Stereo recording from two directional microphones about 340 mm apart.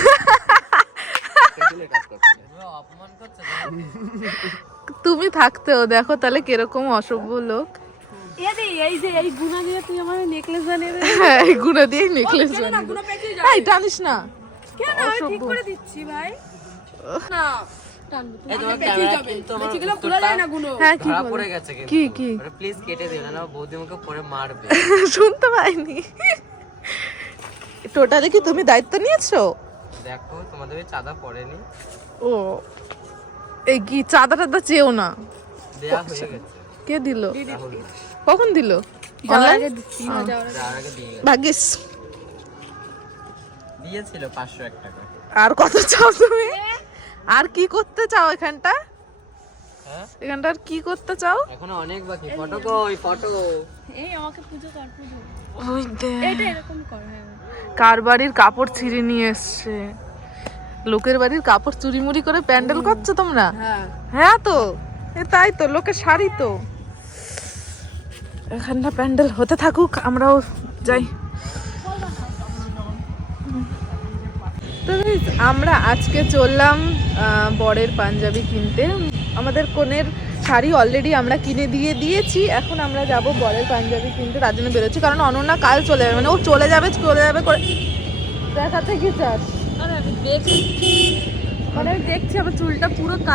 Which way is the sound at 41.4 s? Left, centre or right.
Centre.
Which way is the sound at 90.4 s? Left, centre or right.
Right.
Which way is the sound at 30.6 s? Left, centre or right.
Centre.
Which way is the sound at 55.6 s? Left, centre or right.
Centre.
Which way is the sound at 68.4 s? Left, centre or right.
Centre.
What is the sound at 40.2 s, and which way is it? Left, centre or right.
Speech, right.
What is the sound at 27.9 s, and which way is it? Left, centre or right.
Speech, centre.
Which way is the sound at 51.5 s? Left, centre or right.
Centre.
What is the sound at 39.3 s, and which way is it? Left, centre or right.
Speech, centre.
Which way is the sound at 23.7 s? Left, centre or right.
Centre.